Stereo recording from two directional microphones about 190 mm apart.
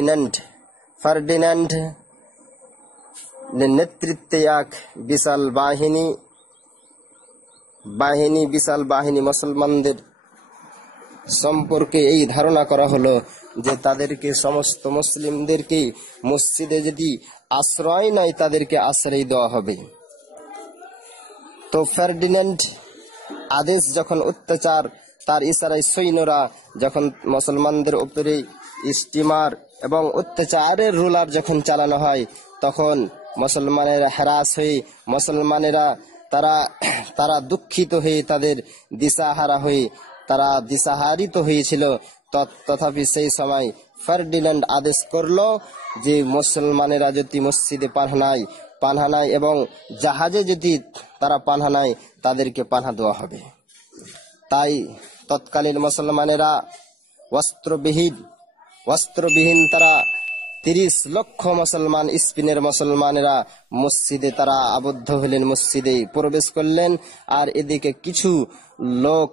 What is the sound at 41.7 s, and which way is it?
A man's voice, 45° right (ahead or behind).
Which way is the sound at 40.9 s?
25° right (ahead or behind).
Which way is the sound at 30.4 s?
45° right (ahead or behind).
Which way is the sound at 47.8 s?
30° right (ahead or behind).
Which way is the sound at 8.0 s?
10° right (ahead or behind).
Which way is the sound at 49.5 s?
40° right (ahead or behind).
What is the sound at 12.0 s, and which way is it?
A man's voice, 50° right (ahead or behind).